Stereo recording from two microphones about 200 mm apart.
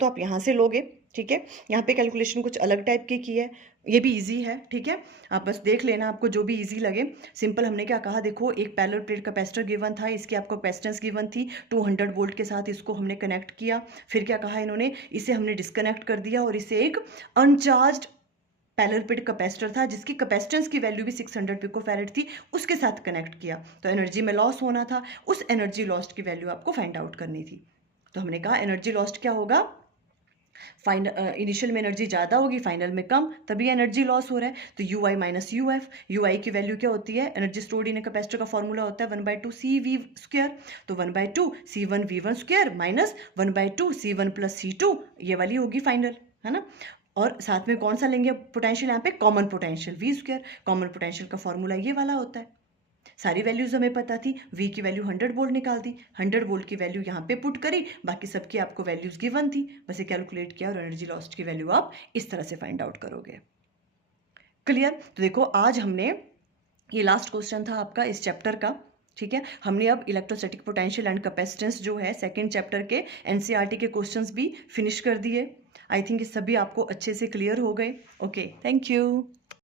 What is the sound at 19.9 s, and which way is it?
Speech, 55° right (ahead or behind).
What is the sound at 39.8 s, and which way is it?
Speech, 60° right (ahead or behind).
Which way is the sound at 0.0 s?
40° right (ahead or behind).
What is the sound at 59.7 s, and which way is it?
Speech, 60° right (ahead or behind).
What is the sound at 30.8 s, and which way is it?
Speech, 55° right (ahead or behind).